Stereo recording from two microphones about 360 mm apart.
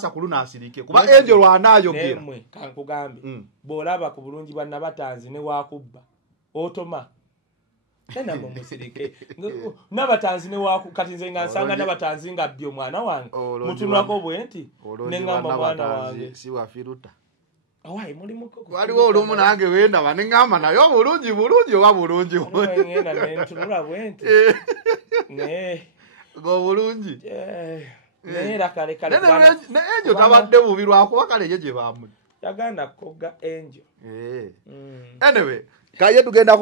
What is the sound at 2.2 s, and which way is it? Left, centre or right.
A man's voice, centre.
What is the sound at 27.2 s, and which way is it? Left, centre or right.
A man's voice, centre.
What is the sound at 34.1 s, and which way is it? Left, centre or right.
Speech, right.